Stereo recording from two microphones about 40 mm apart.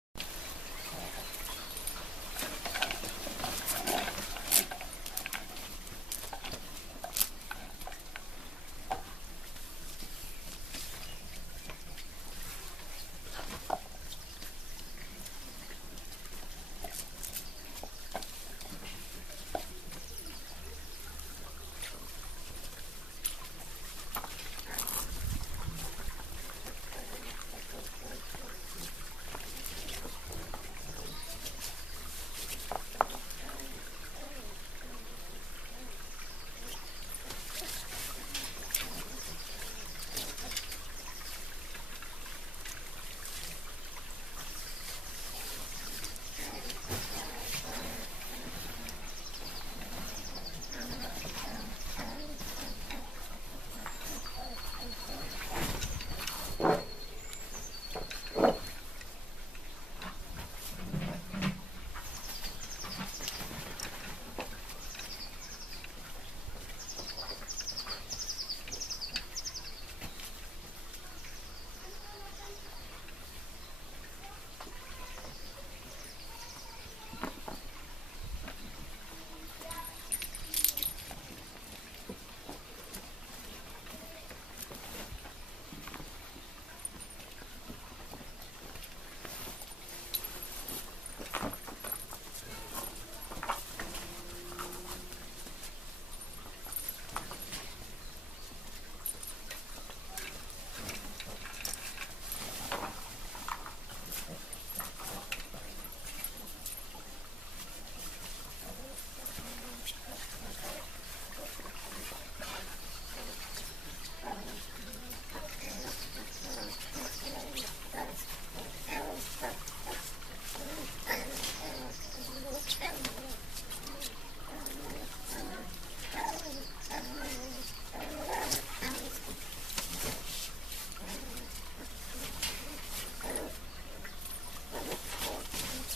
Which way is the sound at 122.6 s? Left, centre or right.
Centre.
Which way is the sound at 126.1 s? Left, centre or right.
Centre.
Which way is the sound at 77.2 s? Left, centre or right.
Left.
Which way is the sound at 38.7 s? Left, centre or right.
Centre.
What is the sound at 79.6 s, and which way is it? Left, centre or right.
Keys jangling, centre.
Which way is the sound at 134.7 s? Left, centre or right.
Centre.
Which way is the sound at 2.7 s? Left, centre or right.
Centre.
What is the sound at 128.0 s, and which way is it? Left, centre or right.
Dog, centre.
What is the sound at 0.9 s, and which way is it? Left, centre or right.
Dog, centre.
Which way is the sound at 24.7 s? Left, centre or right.
Left.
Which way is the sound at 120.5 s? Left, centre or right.
Centre.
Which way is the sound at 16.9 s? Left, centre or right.
Centre.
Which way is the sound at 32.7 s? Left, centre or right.
Left.